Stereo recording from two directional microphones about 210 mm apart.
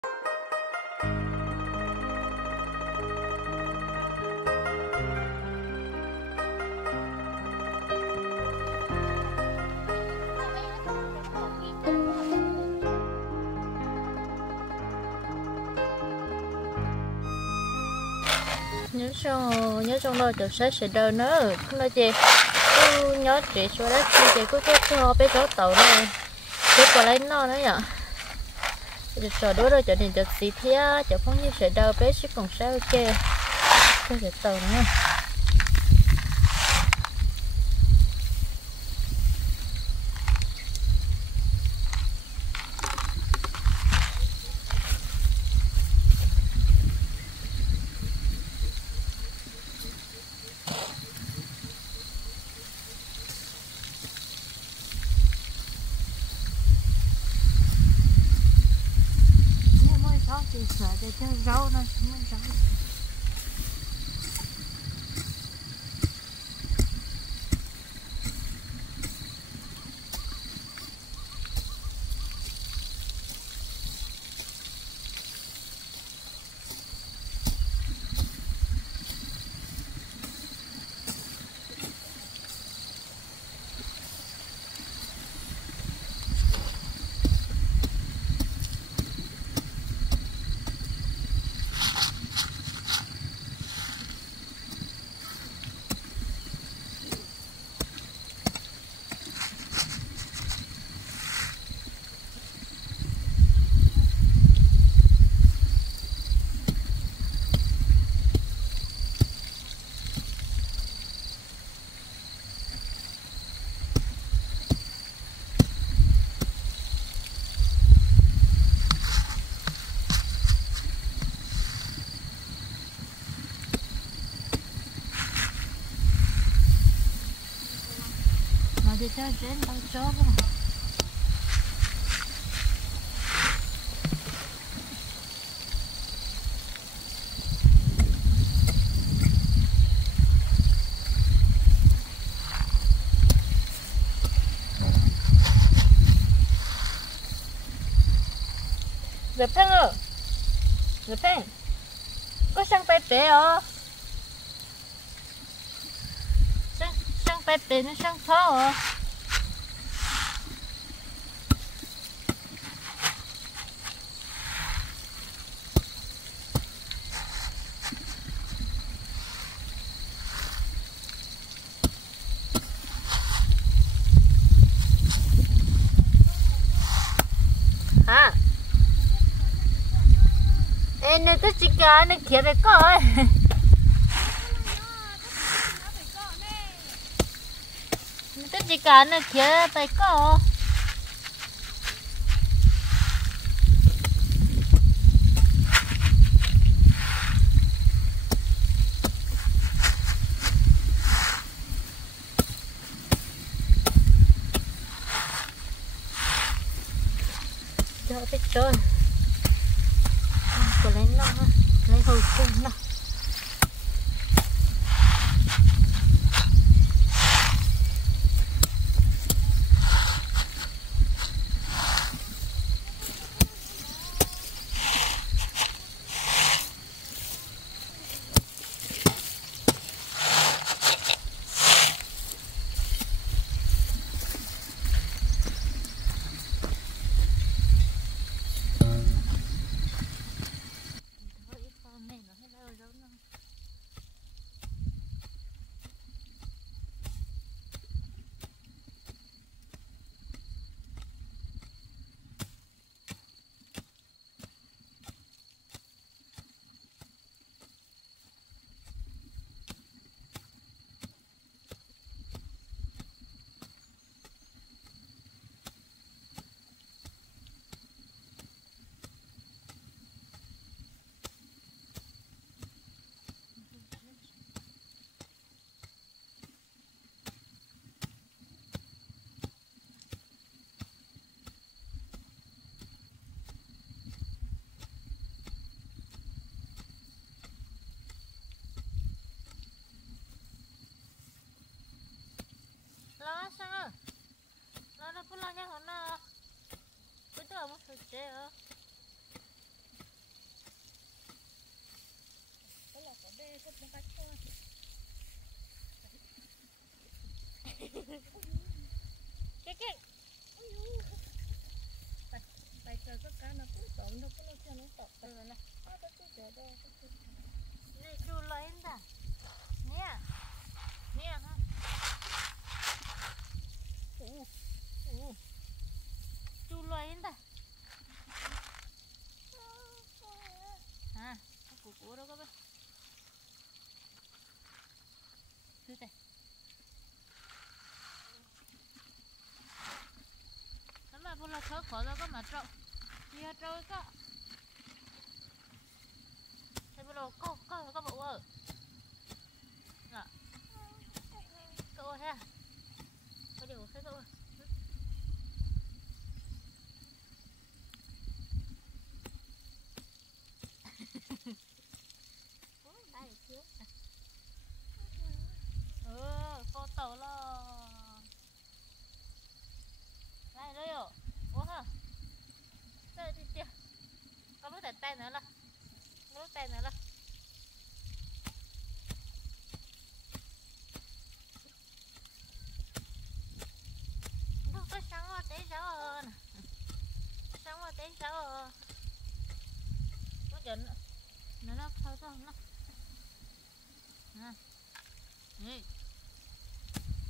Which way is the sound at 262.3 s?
Centre (ahead or behind).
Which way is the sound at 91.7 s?
20° right (ahead or behind).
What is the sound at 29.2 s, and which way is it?
Speech, 5° right (ahead or behind).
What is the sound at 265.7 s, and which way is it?
Cricket, centre (ahead or behind).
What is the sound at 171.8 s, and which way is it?
Cricket, 20° right (ahead or behind).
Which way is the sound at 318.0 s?
5° left (ahead or behind).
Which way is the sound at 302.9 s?
35° right (ahead or behind).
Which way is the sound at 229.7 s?
15° left (ahead or behind).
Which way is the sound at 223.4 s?
35° left (ahead or behind).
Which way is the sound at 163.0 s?
10° right (ahead or behind).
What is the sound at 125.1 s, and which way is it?
Cricket, 10° right (ahead or behind).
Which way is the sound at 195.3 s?
5° left (ahead or behind).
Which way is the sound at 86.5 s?
20° right (ahead or behind).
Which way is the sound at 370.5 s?
5° right (ahead or behind).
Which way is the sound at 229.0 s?
20° left (ahead or behind).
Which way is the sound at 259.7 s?
Centre (ahead or behind).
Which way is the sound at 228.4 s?
20° left (ahead or behind).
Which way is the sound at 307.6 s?
5° left (ahead or behind).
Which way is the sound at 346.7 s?
Centre (ahead or behind).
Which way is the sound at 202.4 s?
5° left (ahead or behind).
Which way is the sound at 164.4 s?
5° right (ahead or behind).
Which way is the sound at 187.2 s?
5° left (ahead or behind).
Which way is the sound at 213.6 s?
10° left (ahead or behind).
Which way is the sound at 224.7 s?
30° left (ahead or behind).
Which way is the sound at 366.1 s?
Centre (ahead or behind).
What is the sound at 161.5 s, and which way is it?
Chop, 10° right (ahead or behind).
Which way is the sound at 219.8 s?
20° left (ahead or behind).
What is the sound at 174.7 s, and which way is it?
Snake, 20° right (ahead or behind).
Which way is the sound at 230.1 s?
25° left (ahead or behind).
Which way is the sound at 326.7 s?
5° left (ahead or behind).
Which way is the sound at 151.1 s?
10° right (ahead or behind).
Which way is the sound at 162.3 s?
10° right (ahead or behind).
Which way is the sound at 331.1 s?
Centre (ahead or behind).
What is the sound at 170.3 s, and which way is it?
Boat, 15° right (ahead or behind).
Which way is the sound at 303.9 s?
35° right (ahead or behind).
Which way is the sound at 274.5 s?
Centre (ahead or behind).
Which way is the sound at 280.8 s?
Centre (ahead or behind).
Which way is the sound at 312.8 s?
45° right (ahead or behind).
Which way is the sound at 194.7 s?
5° right (ahead or behind).